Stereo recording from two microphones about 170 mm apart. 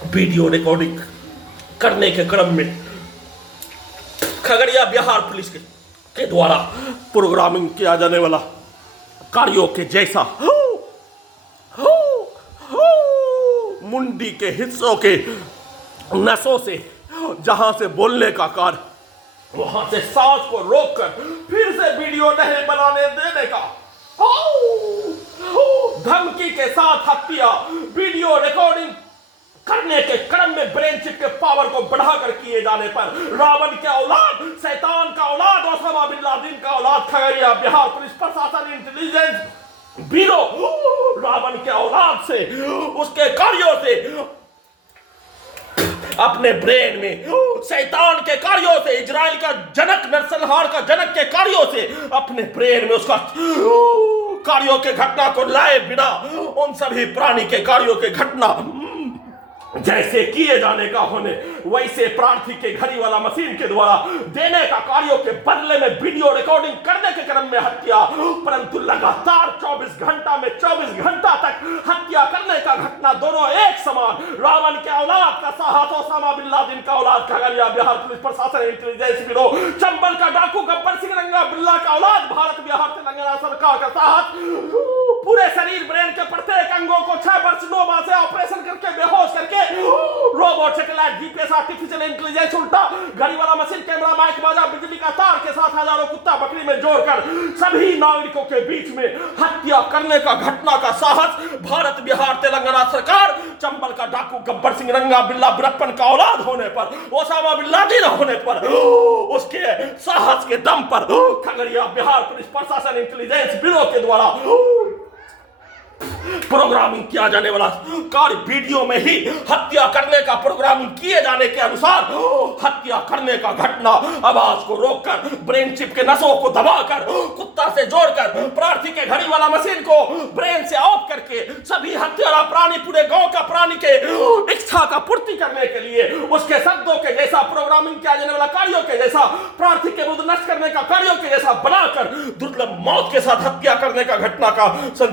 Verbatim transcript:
video recording करने के क्रम में खगड़िया बिहार पुलिस के, के द्वारा प्रोग्रामिंग किया जाने वाला कार्यों के जैसा हो, हो, हो, मुंडी के हिस्सों के नसों से जहां से बोलने का कार्य, वहां से सांस को रोककर फिर से वीडियो नहीं बनाने देने का, हो, हो, धमकी के साथ हत्या वीडियो रिकॉर्डिंग करने के क्रम में ब्रेन चिप के पावर को बढ़ाकर किए जाने पर रावण के औलाद, शैतान का औलाद, ओसामा बिन लादेन का औलाद खगड़िया बिहार पुलिस प्रशासन इंटेलिजेंस ब्यूरो रावण के औलाद से, उसके कार्यों से, अपने ब्रेन में शैतान के कार्यों से, इजराइल का जनक, नरसंहार का जनक के कार्यों से अपने ब्रेन में उसका कार्यों के घटना को लाए बिना उन सभी प्राणी के कार्यों के घटना जैसे किए जाने का होने वैसे प्रार्थी के घड़ी वाला मशीन के द्वारा देने का कार्यों के बदले में वीडियो रिकॉर्डिंग करने के क्रम में हत्या, परंतु लगातार चौबीस घंटा में चौबीस घंटा तक हत्या करने का घटना दोनों एक समान, रावण के औलाद का साहस, ओसामा बिन लादेन का औलाद खगड़िया बिहार पुलिस प्रशासन इंटेलिजेंस ब्यूरो, चंबल का डाकू गब्बर सिंह रंगा बिल्ला का औलाद, भारत बिहार तेलंगाना सरकार का साहस, पूरे शरीर ब्रेन के प्रत्येक अंगों को छह वर्ष नौ माह से ऑपरेशन करके बेहोश करके robot satellite GPS artificial intelligence उल्टा घड़ी वाला मशीन कैमरा माइक बाजा बिजली का तार के साथ हजारों कुत्ता बकरी में जोड़कर सभी नागरिकों के बीच में हत्या करने का घटना का साहस भारत बिहार तेलंगाना सरकार, चंबल का डाकू गब्बर सिंह रंगा बिल्ला बिरप्पन का औलाद होने पर, ओसामा बिन लादेन होने पर, उसके साहस के दम पर खगड़िया बिहार पुलिस प्रशासन इंटेलिजेंस ब्यूरो के द्वारा प्रोग्रामिंग किया जाने वाला कार्य वीडियो में ही हत्या करने का प्रोग्रामिंग किए जाने के अनुसार हत्या करने का घटना आवाज को रोककर ब्रेन चिप के नसों को दबाकर कुत्ता से जोड़कर प्रार्थी के घड़ी वाला मशीन को ब्रेन से ऑफ करके सभी हत्यारा प्राणी पूरे गांव का प्राणी के इच्छा का पूर्ति करने के लिए उसके शब्दों के जैसा प्रोग्रामिंग किया जाने वाला कार्यों के जैसा प्रार्थी के विरुद्ध नष्ट करने का कार्यों के जैसा बनाकर दुर्लभ मौत के साथ हत्या करने का घटना का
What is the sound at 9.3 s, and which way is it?
A man's voice, 10° left (ahead or behind).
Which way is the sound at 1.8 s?
Centre (ahead or behind).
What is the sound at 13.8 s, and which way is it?
A man's voice, 5° left (ahead or behind).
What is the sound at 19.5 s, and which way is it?
A man's voice, 25° right (ahead or behind).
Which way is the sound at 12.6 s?
5° left (ahead or behind).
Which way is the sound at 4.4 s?
Centre (ahead or behind).